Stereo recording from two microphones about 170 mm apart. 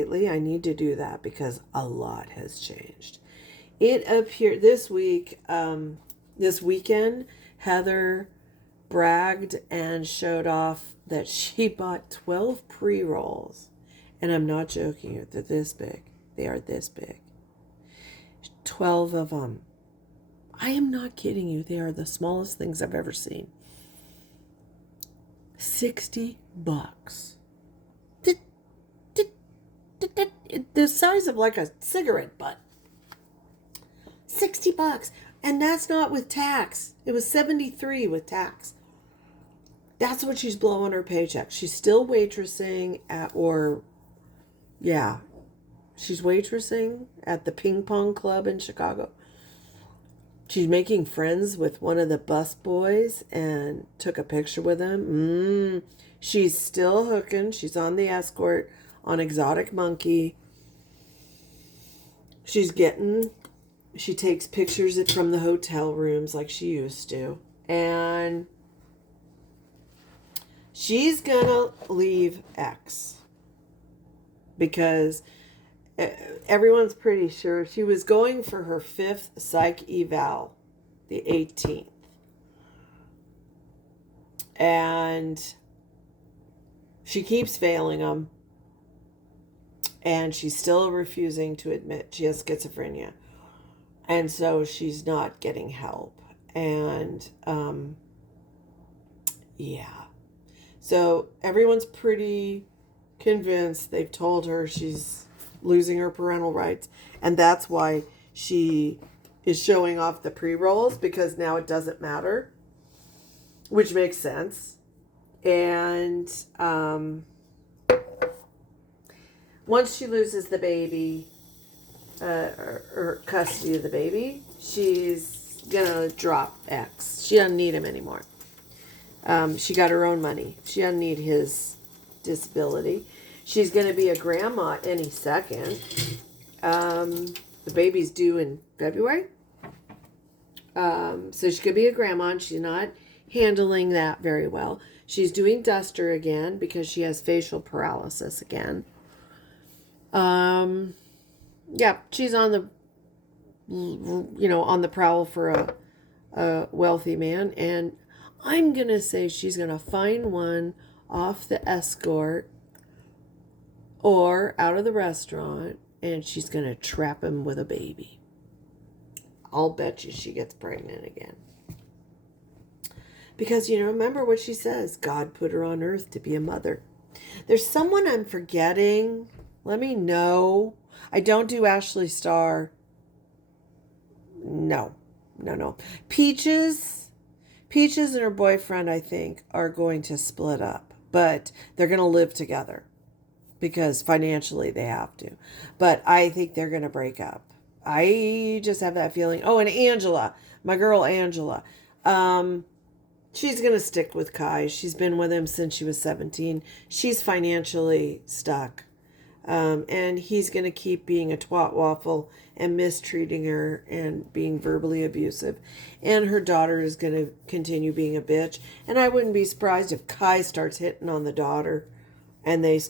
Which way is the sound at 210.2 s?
40° right (ahead or behind).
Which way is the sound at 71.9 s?
45° right (ahead or behind).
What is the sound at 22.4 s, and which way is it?
Speech, 35° right (ahead or behind).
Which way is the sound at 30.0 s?
30° right (ahead or behind).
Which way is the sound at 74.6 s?
40° right (ahead or behind).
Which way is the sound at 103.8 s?
35° right (ahead or behind).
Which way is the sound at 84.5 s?
40° right (ahead or behind).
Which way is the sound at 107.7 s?
15° right (ahead or behind).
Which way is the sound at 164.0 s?
30° right (ahead or behind).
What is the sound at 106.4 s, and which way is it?
Speech, 35° right (ahead or behind).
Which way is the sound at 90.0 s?
45° right (ahead or behind).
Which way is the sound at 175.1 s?
35° right (ahead or behind).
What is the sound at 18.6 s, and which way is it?
Speech, 30° right (ahead or behind).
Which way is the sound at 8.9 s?
30° right (ahead or behind).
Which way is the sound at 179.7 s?
25° right (ahead or behind).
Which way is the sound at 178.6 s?
40° right (ahead or behind).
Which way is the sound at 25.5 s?
35° right (ahead or behind).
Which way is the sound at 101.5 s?
40° right (ahead or behind).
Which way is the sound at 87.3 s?
40° right (ahead or behind).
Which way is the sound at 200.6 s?
20° right (ahead or behind).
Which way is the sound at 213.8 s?
35° right (ahead or behind).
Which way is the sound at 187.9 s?
30° right (ahead or behind).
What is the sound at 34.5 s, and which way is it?
Speech, 40° right (ahead or behind).